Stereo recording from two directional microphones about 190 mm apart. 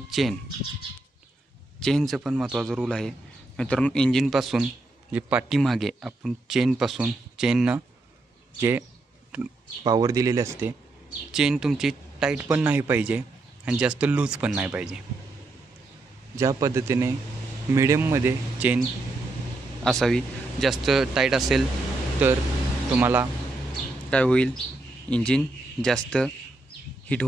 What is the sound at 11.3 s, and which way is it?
A man's voice, 5° right (ahead or behind).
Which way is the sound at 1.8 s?
Centre (ahead or behind).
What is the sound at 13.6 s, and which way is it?
Speech, 5° right (ahead or behind).